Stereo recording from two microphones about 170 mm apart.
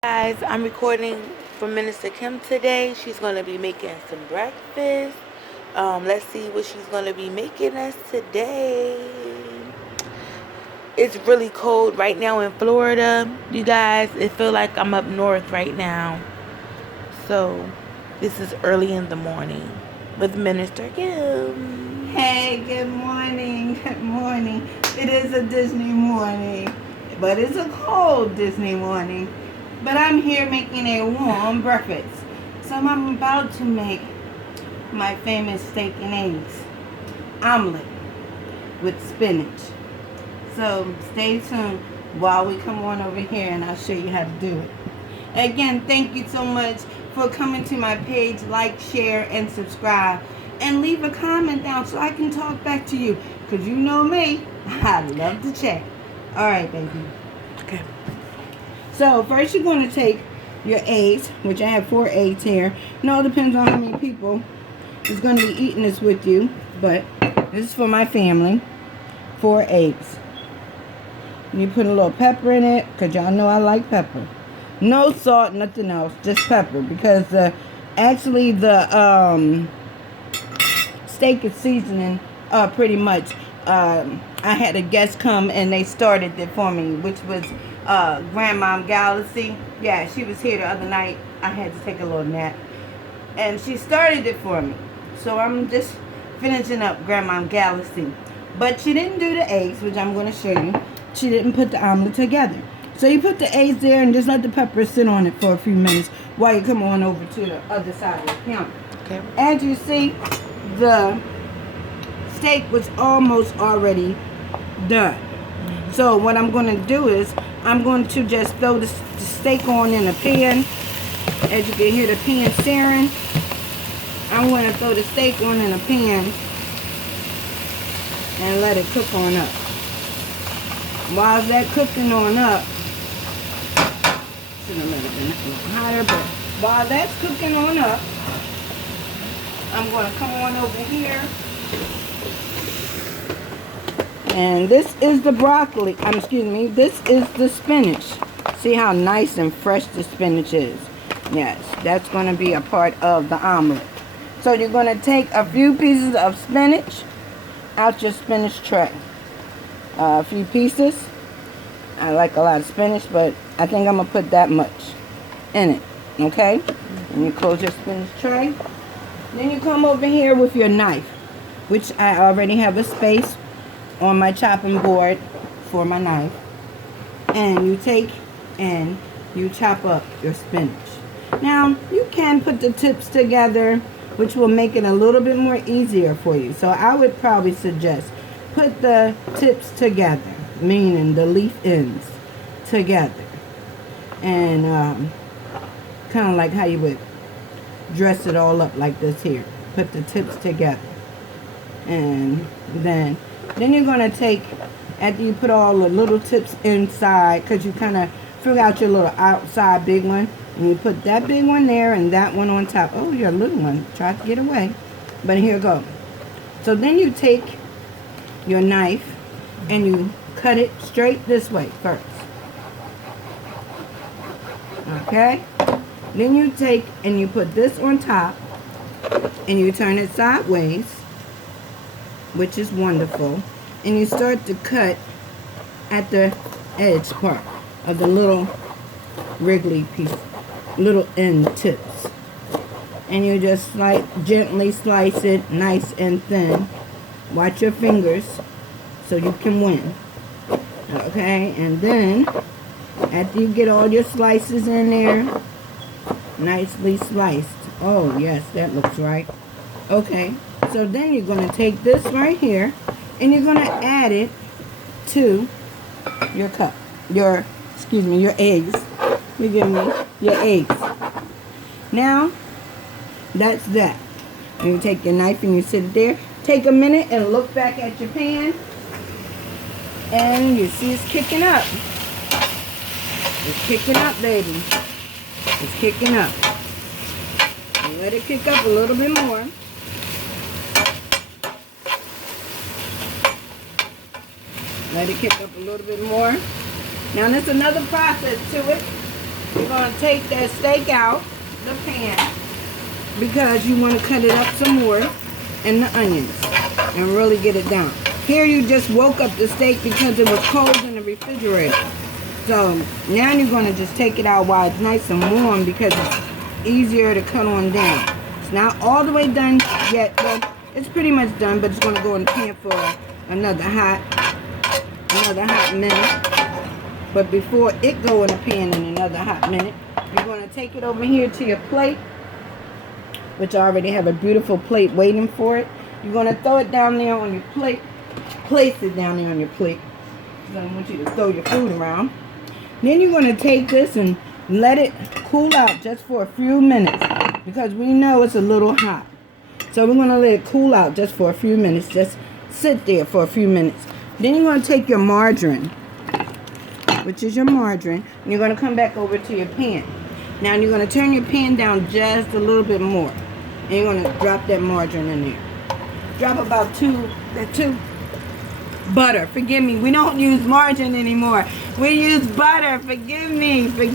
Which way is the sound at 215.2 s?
50° left (ahead or behind).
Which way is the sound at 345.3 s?
45° left (ahead or behind).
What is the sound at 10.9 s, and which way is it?
Speech, 10° left (ahead or behind).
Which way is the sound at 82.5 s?
40° left (ahead or behind).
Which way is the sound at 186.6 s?
45° left (ahead or behind).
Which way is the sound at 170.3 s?
30° left (ahead or behind).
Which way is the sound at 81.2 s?
40° left (ahead or behind).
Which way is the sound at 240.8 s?
45° left (ahead or behind).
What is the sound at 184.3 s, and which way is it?
Speech, 40° left (ahead or behind).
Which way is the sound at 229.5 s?
65° left (ahead or behind).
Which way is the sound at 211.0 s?
45° left (ahead or behind).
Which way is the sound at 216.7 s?
50° left (ahead or behind).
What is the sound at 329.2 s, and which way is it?
Dishes, 35° left (ahead or behind).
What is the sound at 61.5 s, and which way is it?
Speech, 45° left (ahead or behind).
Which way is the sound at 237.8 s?
45° left (ahead or behind).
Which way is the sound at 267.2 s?
25° left (ahead or behind).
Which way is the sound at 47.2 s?
20° left (ahead or behind).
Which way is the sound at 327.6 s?
45° left (ahead or behind).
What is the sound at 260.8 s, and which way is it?
Speech, 50° left (ahead or behind).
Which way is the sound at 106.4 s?
35° left (ahead or behind).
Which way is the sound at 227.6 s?
50° left (ahead or behind).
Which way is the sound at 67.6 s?
50° left (ahead or behind).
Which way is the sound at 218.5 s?
45° left (ahead or behind).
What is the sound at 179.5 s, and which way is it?
Speech, 45° left (ahead or behind).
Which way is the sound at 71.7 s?
35° left (ahead or behind).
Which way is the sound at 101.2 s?
35° left (ahead or behind).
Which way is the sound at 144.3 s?
30° left (ahead or behind).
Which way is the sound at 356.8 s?
20° left (ahead or behind).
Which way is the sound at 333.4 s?
45° left (ahead or behind).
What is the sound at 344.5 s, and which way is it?
Speech, 45° left (ahead or behind).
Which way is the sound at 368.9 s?
40° left (ahead or behind).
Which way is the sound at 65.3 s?
50° left (ahead or behind).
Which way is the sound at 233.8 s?
55° left (ahead or behind).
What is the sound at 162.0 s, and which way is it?
A woman's voice, 30° left (ahead or behind).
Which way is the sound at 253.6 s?
50° left (ahead or behind).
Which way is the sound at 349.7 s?
45° left (ahead or behind).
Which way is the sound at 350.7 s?
45° left (ahead or behind).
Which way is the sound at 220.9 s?
45° left (ahead or behind).